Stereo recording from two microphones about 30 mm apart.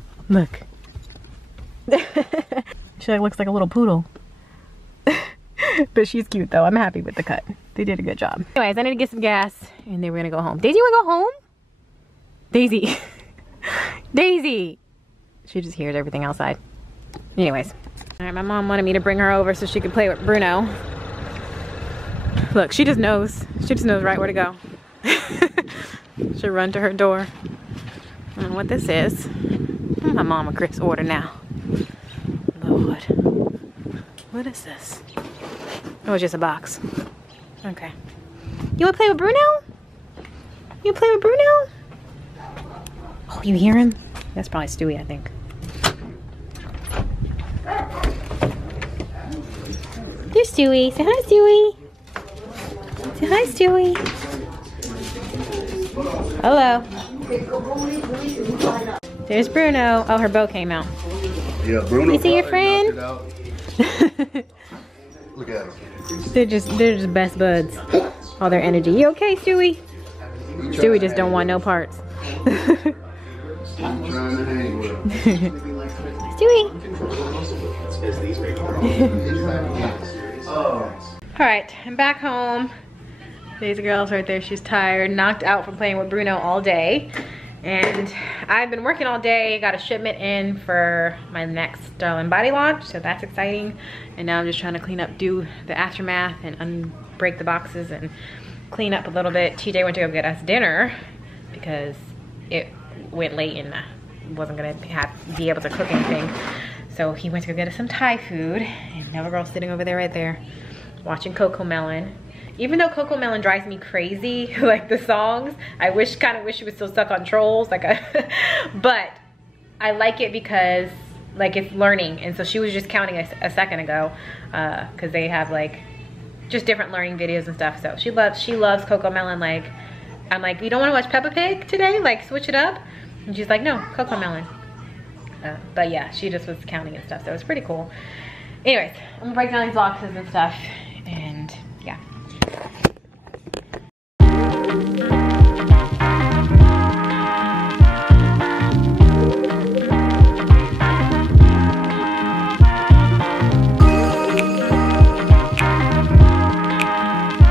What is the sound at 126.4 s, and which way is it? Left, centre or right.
A woman's voice, centre.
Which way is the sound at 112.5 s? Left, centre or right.
Centre.